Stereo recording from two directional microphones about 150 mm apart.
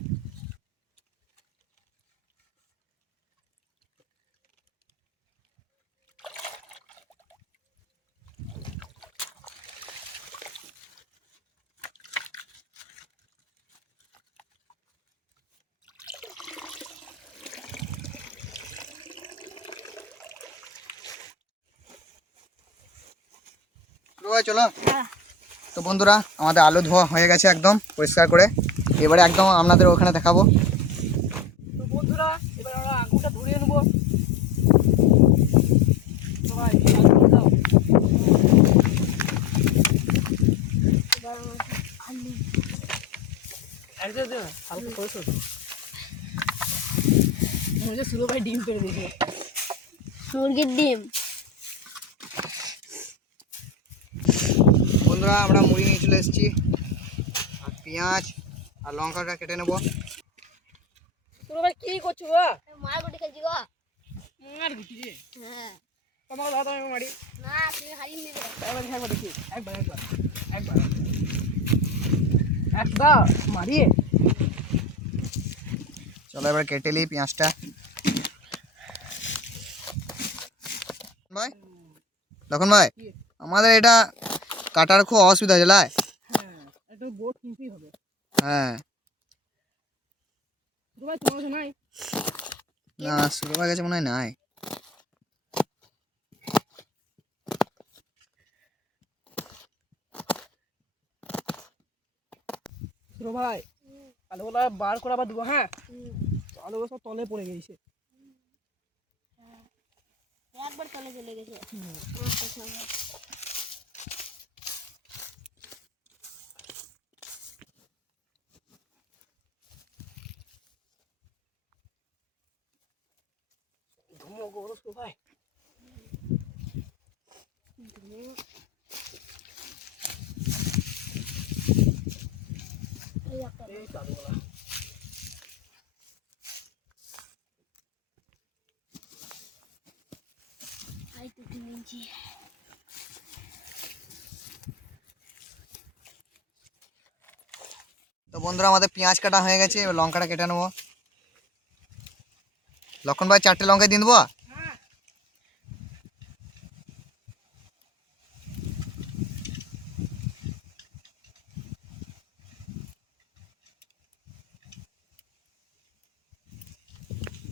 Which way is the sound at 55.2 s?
10° left (ahead or behind).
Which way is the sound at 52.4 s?
20° right (ahead or behind).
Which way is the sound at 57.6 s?
Centre (ahead or behind).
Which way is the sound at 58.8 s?
5° left (ahead or behind).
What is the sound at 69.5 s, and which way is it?
Speech, 5° right (ahead or behind).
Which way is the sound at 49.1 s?
35° right (ahead or behind).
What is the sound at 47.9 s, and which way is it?
Speech, 35° left (ahead or behind).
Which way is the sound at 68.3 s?
5° left (ahead or behind).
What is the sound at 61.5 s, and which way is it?
Speech, centre (ahead or behind).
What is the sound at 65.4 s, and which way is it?
Speech, 35° left (ahead or behind).